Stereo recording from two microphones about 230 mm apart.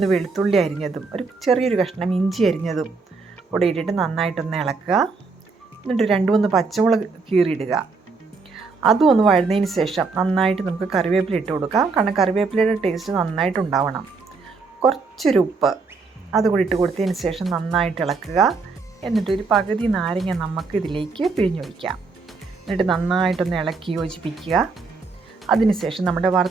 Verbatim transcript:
ഇത് വെളുത്തുള്ളി അരിഞ്ഞതും ഒരു ചെറിയൊരു കഷ്ണം ഇഞ്ചി അരിഞ്ഞതും കൂടെ ഇട്ടിട്ട് നന്നായിട്ടൊന്ന് ഇളക്കുക. എന്നിട്ട് രണ്ട് മൂന്ന് പച്ചമുളക് കീറിയിടുക. അതും ഒന്ന് വഴന്നതിന് ശേഷം നന്നായിട്ട് നമുക്ക് കറിവേപ്പില ഇട്ട് കൊടുക്കാം. കാരണം കറിവേപ്പിലയുടെ ടേസ്റ്റ് നന്നായിട്ടുണ്ടാവണം. കുറച്ചൊരു ഉപ്പ് അതുകൂടി ഇട്ട് കൊടുത്തതിന് ശേഷം നന്നായിട്ട് ഇളക്കുക. എന്നിട്ടൊരു പകുതി നാരങ്ങ നമുക്ക് ഇതിലേക്ക് പിഴിഞ്ഞൊഴിക്കാം. എന്നിട്ട് നന്നായിട്ടൊന്ന് ഇളക്കി യോജിപ്പിക്കുക. അതിനുശേഷം നമ്മുടെ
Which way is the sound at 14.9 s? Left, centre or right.
Centre.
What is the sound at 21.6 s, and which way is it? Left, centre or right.
Speech, centre.